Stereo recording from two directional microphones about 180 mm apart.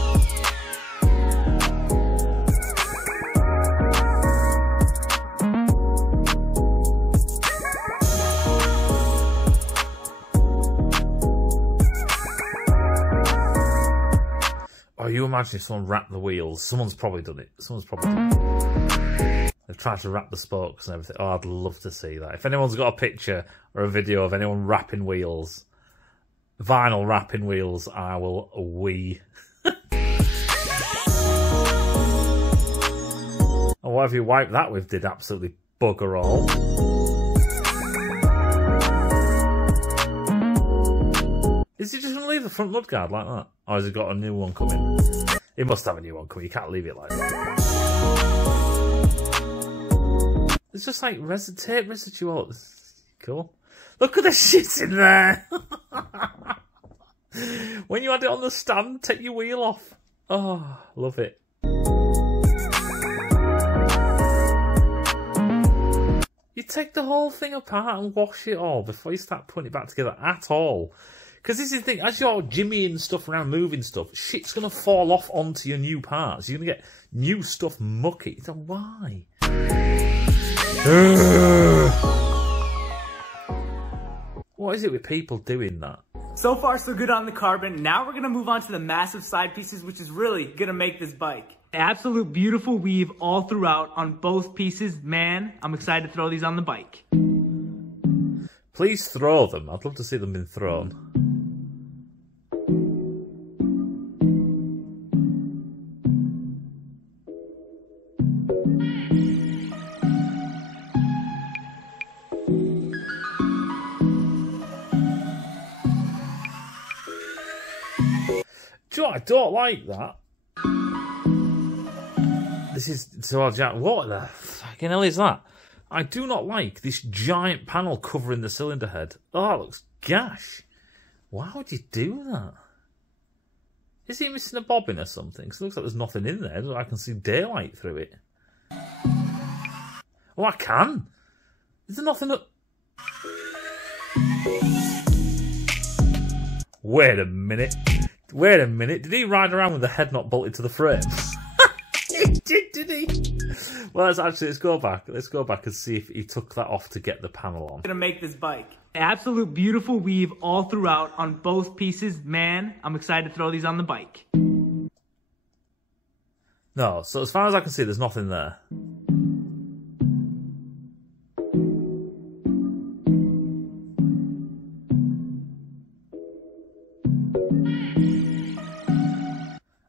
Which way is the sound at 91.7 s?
10° right (ahead or behind).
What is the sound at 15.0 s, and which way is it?
Speech, 15° right (ahead or behind).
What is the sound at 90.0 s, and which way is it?
A man's voice, 15° left (ahead or behind).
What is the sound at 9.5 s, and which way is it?
Music, centre (ahead or behind).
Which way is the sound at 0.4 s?
Centre (ahead or behind).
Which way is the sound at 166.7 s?
15° right (ahead or behind).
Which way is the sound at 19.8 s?
15° right (ahead or behind).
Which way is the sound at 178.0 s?
Centre (ahead or behind).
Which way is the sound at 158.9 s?
10° right (ahead or behind).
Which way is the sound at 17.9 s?
Centre (ahead or behind).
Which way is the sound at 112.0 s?
Centre (ahead or behind).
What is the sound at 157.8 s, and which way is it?
A man's voice, 15° left (ahead or behind).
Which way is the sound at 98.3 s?
15° right (ahead or behind).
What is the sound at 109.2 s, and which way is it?
Music, centre (ahead or behind).